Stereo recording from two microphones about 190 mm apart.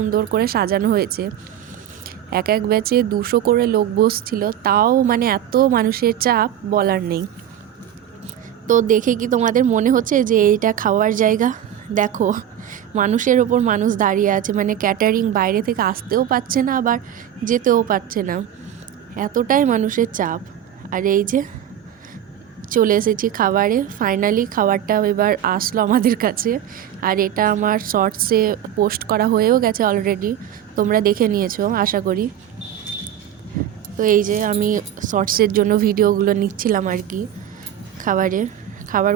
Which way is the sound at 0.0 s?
50° right (ahead or behind).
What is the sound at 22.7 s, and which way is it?
A woman's voice, 45° right (ahead or behind).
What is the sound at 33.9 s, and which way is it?
A woman's voice, 45° right (ahead or behind).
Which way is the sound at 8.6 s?
40° right (ahead or behind).